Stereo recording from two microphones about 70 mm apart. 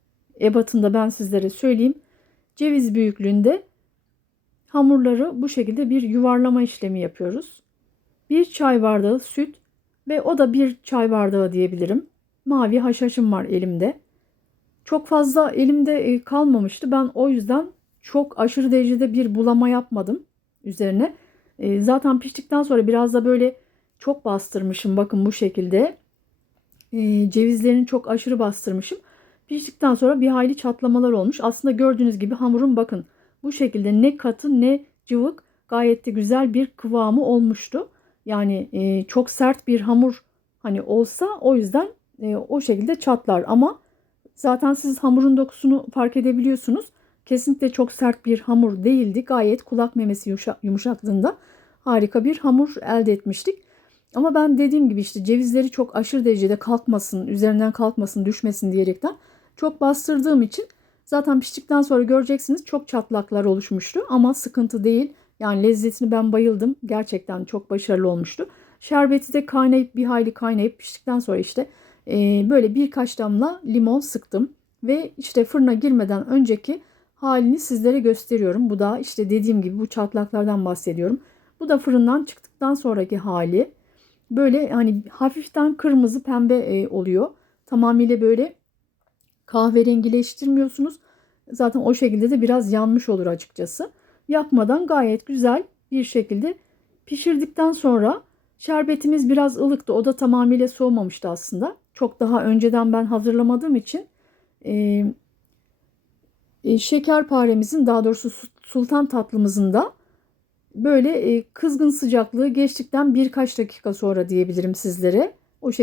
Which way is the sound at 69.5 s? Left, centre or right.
Left.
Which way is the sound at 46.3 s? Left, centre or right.
Left.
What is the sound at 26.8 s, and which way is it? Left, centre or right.
Speech, left.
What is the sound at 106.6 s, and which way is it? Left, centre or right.
A woman's voice, left.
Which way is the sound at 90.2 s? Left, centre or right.
Left.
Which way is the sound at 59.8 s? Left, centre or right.
Left.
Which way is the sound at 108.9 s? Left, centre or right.
Left.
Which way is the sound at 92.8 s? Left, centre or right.
Left.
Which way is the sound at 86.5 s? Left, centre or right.
Left.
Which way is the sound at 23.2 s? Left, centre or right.
Left.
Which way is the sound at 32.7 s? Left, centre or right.
Left.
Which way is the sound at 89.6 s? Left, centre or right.
Left.